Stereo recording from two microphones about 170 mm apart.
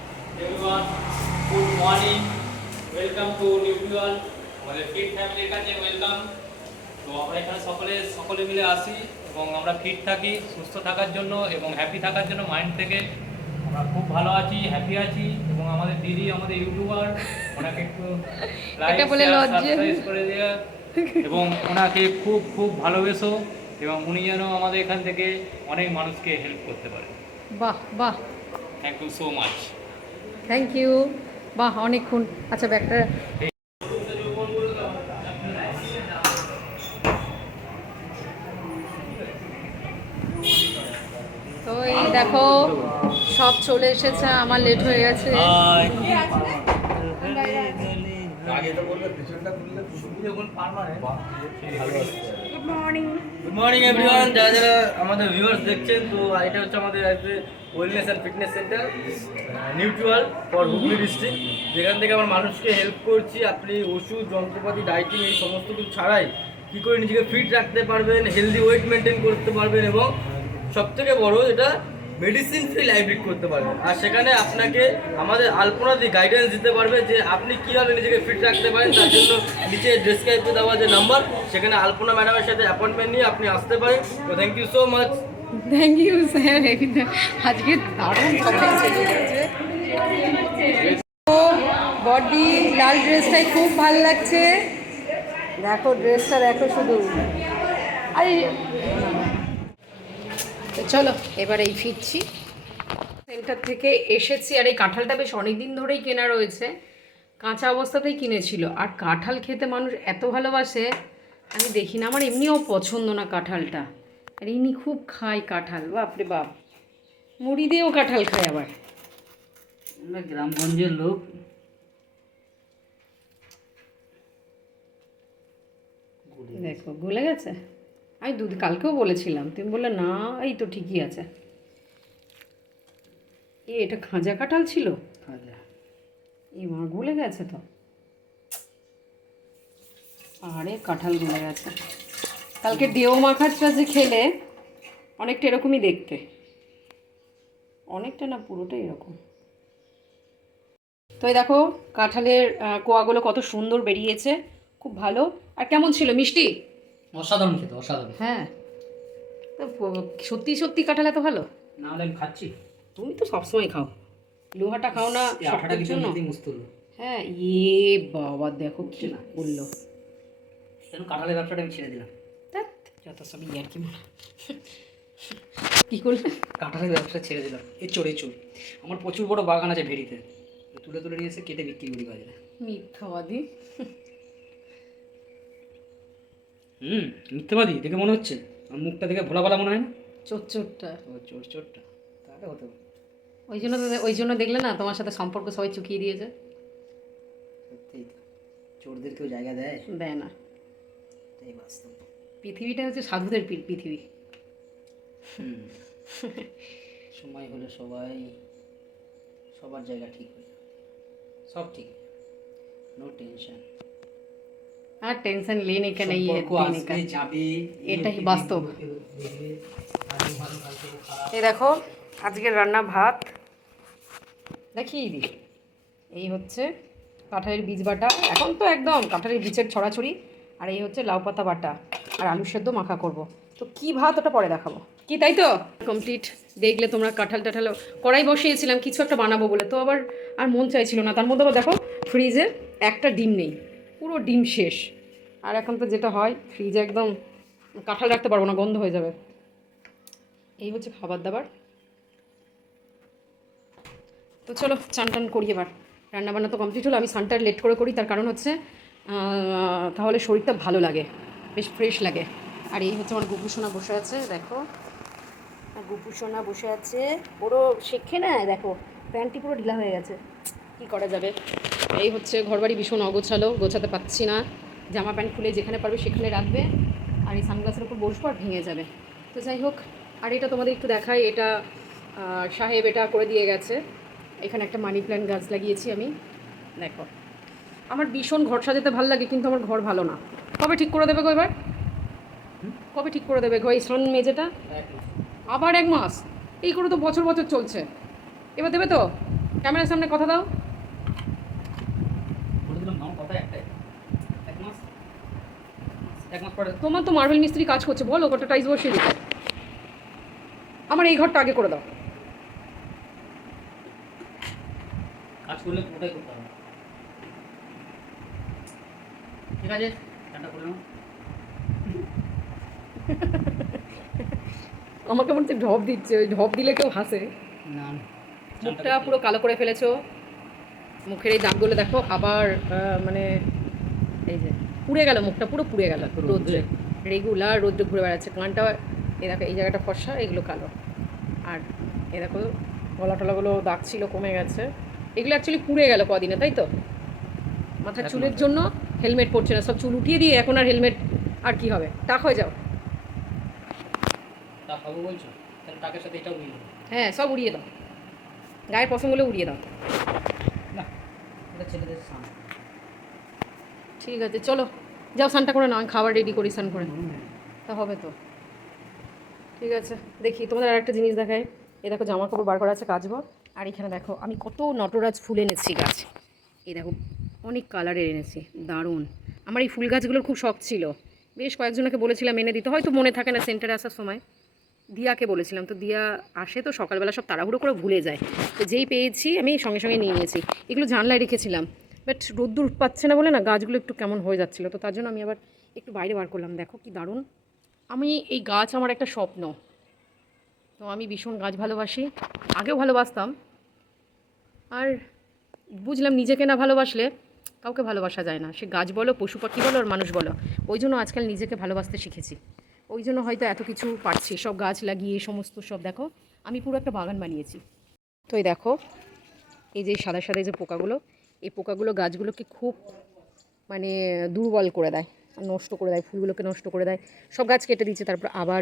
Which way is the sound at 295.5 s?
Centre (ahead or behind).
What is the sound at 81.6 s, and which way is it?
A man's voice, 25° right (ahead or behind).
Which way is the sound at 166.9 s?
Centre (ahead or behind).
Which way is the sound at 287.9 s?
5° right (ahead or behind).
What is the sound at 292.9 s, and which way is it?
A woman's voice, 5° right (ahead or behind).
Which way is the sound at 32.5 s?
25° right (ahead or behind).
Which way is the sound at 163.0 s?
5° right (ahead or behind).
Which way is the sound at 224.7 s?
10° right (ahead or behind).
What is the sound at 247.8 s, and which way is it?
Speech, 5° right (ahead or behind).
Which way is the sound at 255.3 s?
15° right (ahead or behind).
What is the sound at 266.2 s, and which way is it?
A woman's voice, 15° left (ahead or behind).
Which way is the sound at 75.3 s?
20° right (ahead or behind).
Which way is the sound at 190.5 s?
Centre (ahead or behind).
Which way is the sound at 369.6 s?
10° right (ahead or behind).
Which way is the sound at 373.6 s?
Centre (ahead or behind).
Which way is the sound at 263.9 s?
15° left (ahead or behind).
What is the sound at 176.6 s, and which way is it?
Speech, 20° right (ahead or behind).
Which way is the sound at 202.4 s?
10° right (ahead or behind).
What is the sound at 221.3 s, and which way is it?
A woman's voice, centre (ahead or behind).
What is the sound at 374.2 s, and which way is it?
A woman's voice, 10° right (ahead or behind).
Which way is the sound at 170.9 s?
30° left (ahead or behind).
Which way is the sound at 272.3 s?
10° right (ahead or behind).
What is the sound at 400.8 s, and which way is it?
Speech, 5° right (ahead or behind).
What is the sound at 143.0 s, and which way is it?
Speech, 5° right (ahead or behind).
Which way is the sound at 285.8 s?
15° right (ahead or behind).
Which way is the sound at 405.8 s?
Centre (ahead or behind).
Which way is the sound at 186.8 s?
5° right (ahead or behind).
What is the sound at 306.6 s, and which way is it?
A woman's voice, centre (ahead or behind).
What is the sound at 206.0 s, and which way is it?
Speech, 10° right (ahead or behind).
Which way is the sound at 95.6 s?
10° right (ahead or behind).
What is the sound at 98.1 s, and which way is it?
Speech, 5° right (ahead or behind).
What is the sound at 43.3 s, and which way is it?
A woman's voice, 10° right (ahead or behind).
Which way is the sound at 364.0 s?
10° right (ahead or behind).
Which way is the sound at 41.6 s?
10° right (ahead or behind).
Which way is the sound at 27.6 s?
10° right (ahead or behind).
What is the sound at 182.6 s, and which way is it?
A woman's voice, 10° left (ahead or behind).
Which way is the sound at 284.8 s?
10° right (ahead or behind).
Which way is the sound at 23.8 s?
20° right (ahead or behind).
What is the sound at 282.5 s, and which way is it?
A woman's voice, 30° right (ahead or behind).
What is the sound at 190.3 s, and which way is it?
Speech, centre (ahead or behind).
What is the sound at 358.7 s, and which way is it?
A woman's voice, 5° left (ahead or behind).